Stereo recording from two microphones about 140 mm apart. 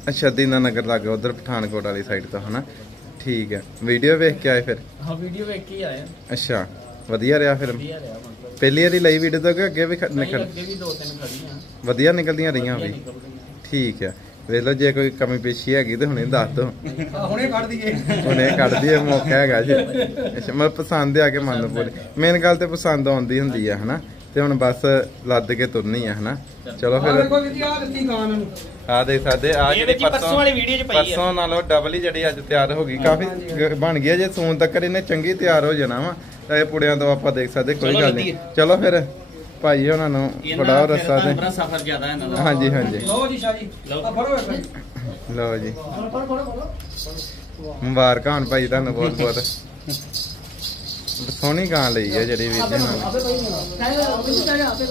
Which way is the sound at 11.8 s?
20° left (ahead or behind).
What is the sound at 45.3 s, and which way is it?
A man's voice, 20° left (ahead or behind).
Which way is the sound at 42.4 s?
25° left (ahead or behind).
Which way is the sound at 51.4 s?
20° left (ahead or behind).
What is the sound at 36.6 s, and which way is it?
A man's voice, 20° left (ahead or behind).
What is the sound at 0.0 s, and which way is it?
Speech, 20° left (ahead or behind).